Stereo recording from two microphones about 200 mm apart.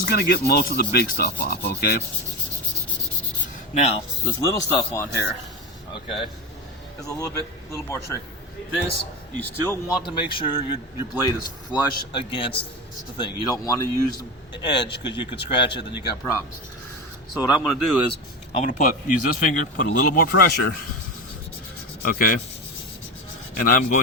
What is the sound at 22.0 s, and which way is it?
Speech, 45° left (ahead or behind).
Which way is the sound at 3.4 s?
35° left (ahead or behind).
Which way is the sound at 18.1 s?
35° left (ahead or behind).